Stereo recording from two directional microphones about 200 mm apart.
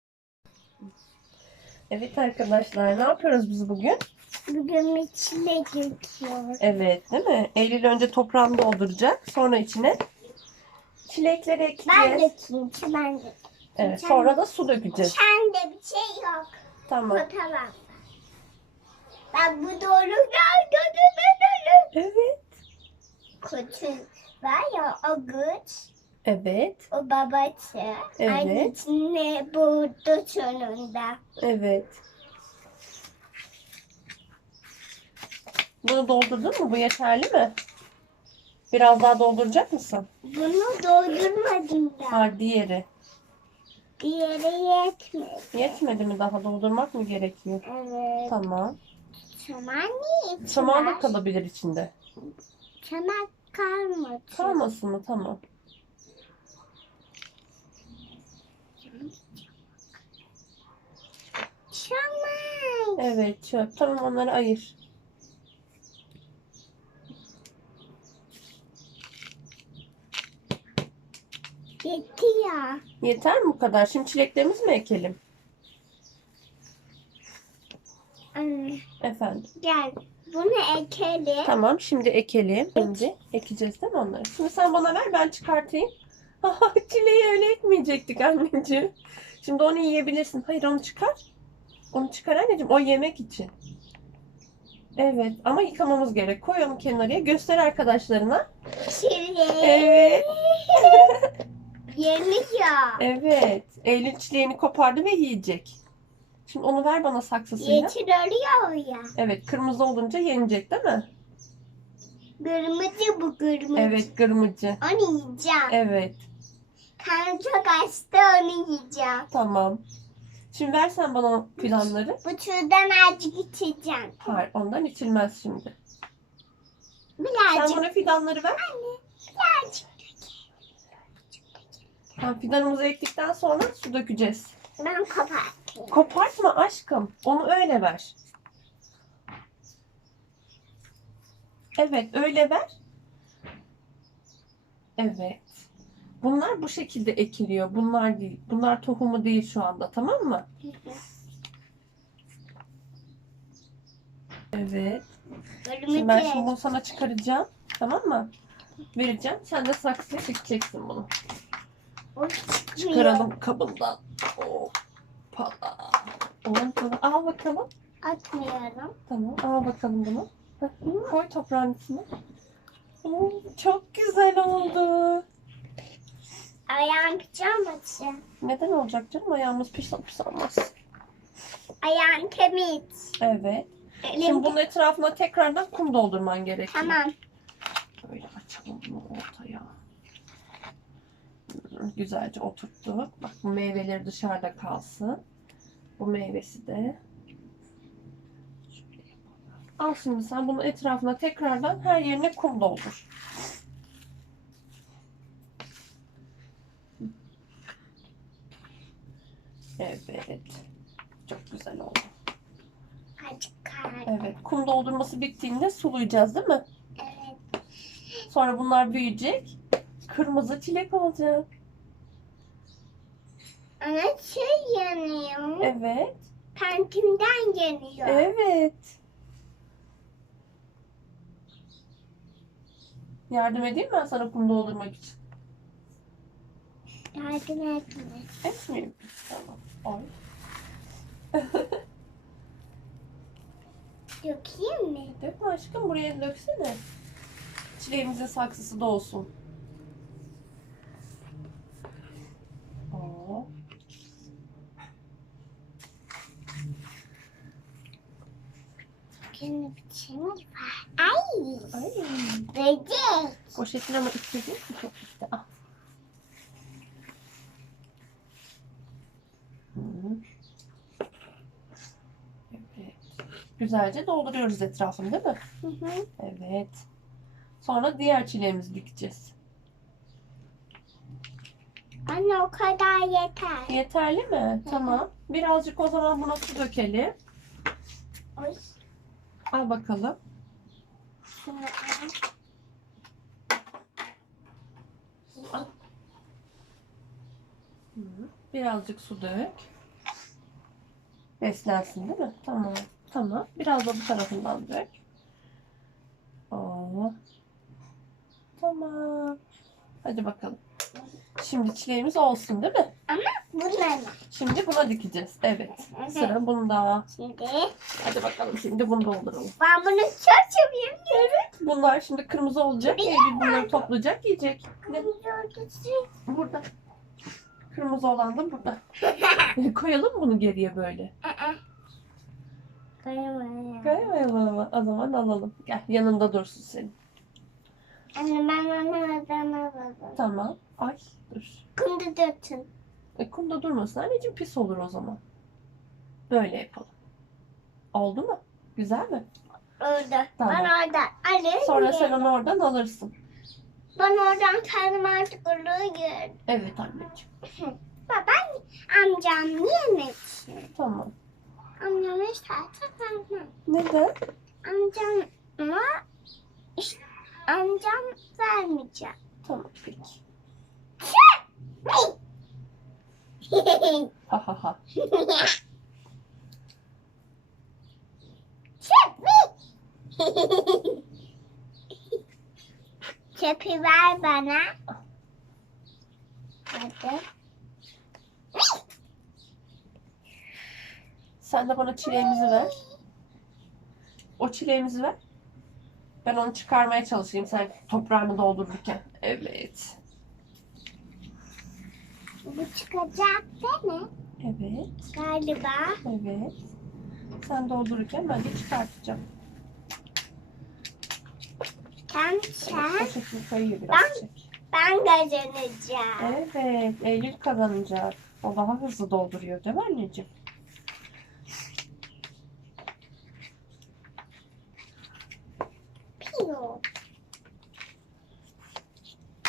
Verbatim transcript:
Evet arkadaşlar, ne yapıyoruz biz bugün? Bugün içine döküyoruz. Evet, değil mi? Eylül önce toprağını dolduracak. Sonra içine çilekleri ekleyeceğiz. Ben dökeyim, ben dökeyim. Evet, sen sonra da su dökeceğiz. Sende bir şey yok. Tamam. Fotoğraf. Ben bu doğru evet. Kutu var ya, o güç. Evet. O babası. Evet. Annesini buldu sonunda. Evet. Bunu doldurdun mu? Bu yeterli mi? Biraz daha dolduracak mısın? Bunu doldurmadım ben. Ha, diğeri. Diğeri yetmedi. Yetmedi mi? Daha doldurmak mı gerekiyor? Evet. Tamam. Çaman niye? Çaman da kalabilir içinde. Çaman kalmadı. Kalmasın mı? Tamam. Çaman. Evet, çöp. Tamam, onları ayır. Yetti ya. Yeter mi bu kadar? Şimdi çileklerimizi mi ekelim? Anne. Efendim. Gel. Bunu ekelim. Tamam, şimdi ekelim. Şimdi ekeceğiz değil mi onları? Şimdi sen bana ver, ben çıkartayım. Çileği öyle ekmeyecektik anneciğim. Şimdi onu yiyebilirsin. Hayır, onu çıkar. Onu çıkar anneciğim. O yemek için. Evet, ama yıkamamız gerek. Koy onu kenarıya. Göster arkadaşlarına. Çilek. Evet. Yemek ya. Evet. Eylül çileğini kopardı ve yiyecek. Şimdi onu ver bana saksısıyla. Yeşil oluyor ya. Evet, kırmızı olunca yenecek değil mi? Kırmızı bu, kırmızı. Evet, kırmızı. Onu yiyeceğim. Evet. Karnım çok açtı, onu yiyeceğim. Tamam. Şimdi versen bana fidanları. Bu türden azıcık içeceğim. Hayır, ondan içilmez şimdi. Birazcık. Sen bana fidanları ver. Anne, birazcık dökelim. Tamam, fidanımızı ektikten sonra su dökeceğiz. Ben kopartayım. Kopartma aşkım. Onu öyle ver. Evet, öyle ver. Evet. Bunlar bu şekilde ekiliyor. Bunlar değil. Bunlar tohumu değil şu anda. Tamam mı? Evet. Şimdi ben şimdi bunu sana çıkaracağım. Tamam mı? Vereceğim. Sen de saksıya çekeceksin bunu. Çıkaralım kabından. Hoppala. Oldu. Al bakalım. Atmıyorum. Tamam. Al bakalım bunu. Koy toprağın içine. Oo, çok güzel oldu. Ayağım pişirmez. Neden olacak canım? Ayağımız pis olmaz. Ayağım temiz. Evet. Elim... Şimdi bunun etrafına tekrardan kum doldurman gerekiyor. Tamam. Böyle açalım bunu ortaya. Güzelce oturttuk. Bak, bu meyveleri dışarıda kalsın. Bu meyvesi de. Şöyle yapalım. Al şimdi sen bunun etrafına tekrardan her yerine kum doldur. Evet. Çok güzel oldu. Evet. Kum doldurması bittiğinde sulayacağız değil mi? Evet. Sonra bunlar büyüyecek. Kırmızı çilek olacak. Ana şey yanıyor. Evet. Pentimden yanıyor. Evet. Yardım edeyim mi ben sana kum doldurmak için? Yardım etme. Etmeyeyim. Tamam. Oy. Dökeyim mi? Dökme aşkım, buraya döksene. Çileğimizin saksısı da olsun. Oo. Bugün bir şeyimiz var. Ay. Ay. Böcek. Poşetini ama istedin mi? Çok iste. Ah. Evet. Güzelce dolduruyoruz etrafını, değil mi? Hı hı. Evet. Sonra diğer çileğimizi dikeceğiz. Anne, o kadar yeter. Yeterli mi? Hı. Tamam. Birazcık o zaman buna su dökelim. Oy. Al bakalım. Şimdi al. Birazcık su dök. Beslensin, değil mi? Tamam. Tamam. Biraz da bu tarafından dök. Oo. Tamam. Hadi bakalım. Şimdi çileğimiz olsun, değil mi? Ama bunlar mı? Şimdi buna dikeceğiz. Evet. Hı-hı. Sıra bunda. Şimdi. Hadi bakalım. Şimdi bunu dolduralım. Ben bunu çok seviyorum. Evet. Bunlar şimdi kırmızı olacak. Eylül bunları toplayacak, yiyecek. Kırmızı burada. Kırmızı olan da burada. Koyalım mı bunu geriye böyle? Koyamayalım. Koyamayalım ama. O zaman alalım. Gel, yanında dursun senin. Anne, ben onu alalım. Tamam. Ay dur. Kumda döktün. E, kumda durmasın anneciğim, pis olur o zaman. Böyle yapalım. Oldu mu? Güzel mi? Orada. Tamam. Ben oradan alayım. Sonra sen onu oradan alırsın. Ben oradan kendim artık alıyorum. Evet anneciğim. Baba, amcam yemesin. Tamam. Amcam hiç tatlı vermem. Neden? Amcam ama işte, amcam vermeyeceğim. Tamam peki. Ha ha ha. Çöpü ver bana. Hadi. Sen de bana çileğimizi ver. O çileğimizi ver. Ben onu çıkarmaya çalışayım sen toprağını doldururken. Evet. Bu çıkacak değil mi? Evet. Galiba. Evet. Sen doldururken ben de çıkartacağım. Sen sen. Poşetini koyuyor biraz. Ben, ben kazanacağım. Evet. Eylül kazanacak. O daha hızlı dolduruyor değil mi anneciğim? Piyo.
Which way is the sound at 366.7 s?
Centre (ahead or behind).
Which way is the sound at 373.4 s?
Centre (ahead or behind).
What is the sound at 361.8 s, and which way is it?
A child's voice, 5° left (ahead or behind).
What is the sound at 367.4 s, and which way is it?
A child's voice, centre (ahead or behind).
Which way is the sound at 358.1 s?
5° right (ahead or behind).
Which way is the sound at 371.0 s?
5° right (ahead or behind).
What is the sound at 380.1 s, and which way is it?
A child's voice, centre (ahead or behind).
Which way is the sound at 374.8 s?
Centre (ahead or behind).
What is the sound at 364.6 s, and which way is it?
A child's voice, centre (ahead or behind).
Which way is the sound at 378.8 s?
Centre (ahead or behind).